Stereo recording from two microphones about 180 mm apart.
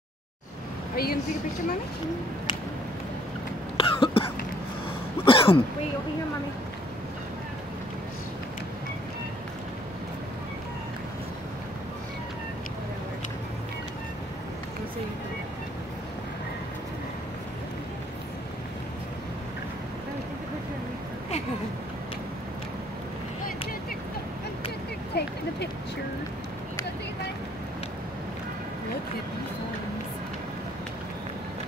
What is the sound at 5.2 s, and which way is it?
Speech, 30° left (ahead or behind).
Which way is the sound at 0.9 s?
60° left (ahead or behind).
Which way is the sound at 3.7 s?
30° left (ahead or behind).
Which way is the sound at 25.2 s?
65° left (ahead or behind).